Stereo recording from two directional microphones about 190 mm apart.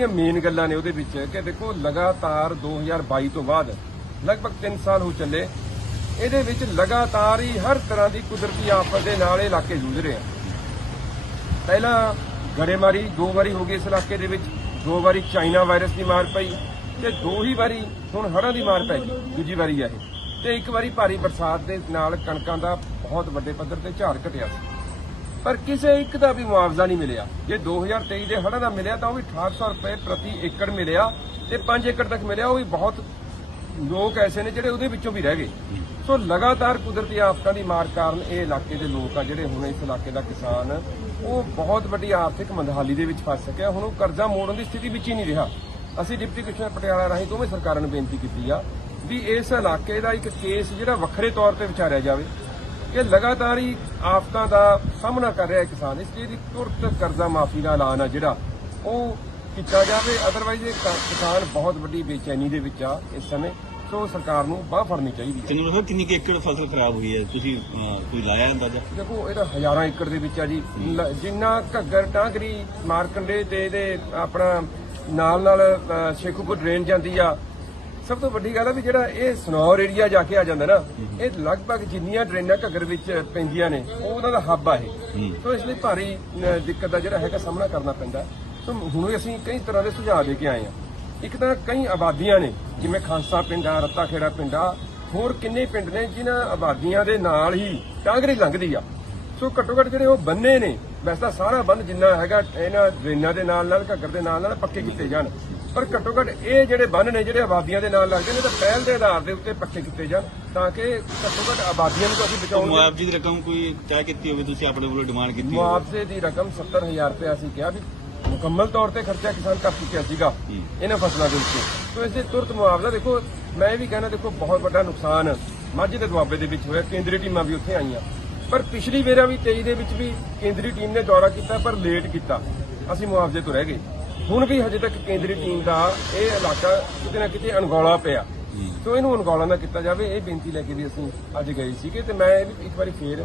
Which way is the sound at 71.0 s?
Centre (ahead or behind).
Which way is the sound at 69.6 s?
Centre (ahead or behind).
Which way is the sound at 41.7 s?
Centre (ahead or behind).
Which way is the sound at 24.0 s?
Centre (ahead or behind).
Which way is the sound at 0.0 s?
Centre (ahead or behind).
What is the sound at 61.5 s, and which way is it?
Speech, centre (ahead or behind).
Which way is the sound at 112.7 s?
35° right (ahead or behind).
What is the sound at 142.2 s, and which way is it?
Speech, centre (ahead or behind).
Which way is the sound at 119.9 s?
Centre (ahead or behind).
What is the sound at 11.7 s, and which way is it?
Speech, 5° left (ahead or behind).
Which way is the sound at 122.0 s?
Centre (ahead or behind).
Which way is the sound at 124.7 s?
Centre (ahead or behind).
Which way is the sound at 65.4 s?
40° right (ahead or behind).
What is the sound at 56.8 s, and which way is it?
Speech, centre (ahead or behind).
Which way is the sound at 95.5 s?
Centre (ahead or behind).